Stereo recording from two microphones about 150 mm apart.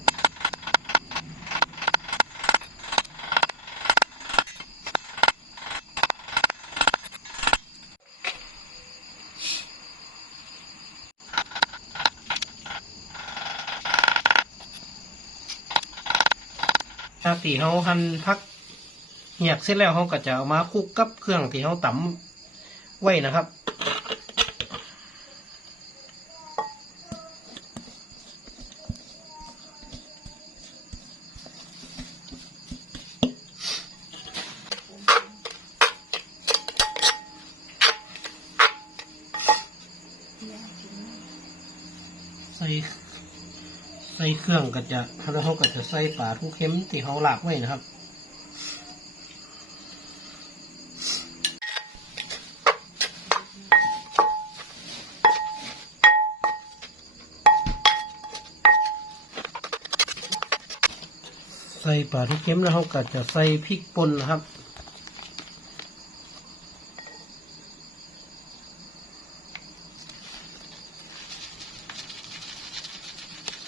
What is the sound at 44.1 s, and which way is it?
Speech, 10° right (ahead or behind).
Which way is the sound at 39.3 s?
10° right (ahead or behind).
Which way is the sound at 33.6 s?
Centre (ahead or behind).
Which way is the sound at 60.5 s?
10° right (ahead or behind).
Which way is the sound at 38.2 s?
15° right (ahead or behind).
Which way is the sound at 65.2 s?
25° left (ahead or behind).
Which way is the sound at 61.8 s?
20° left (ahead or behind).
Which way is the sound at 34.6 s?
15° right (ahead or behind).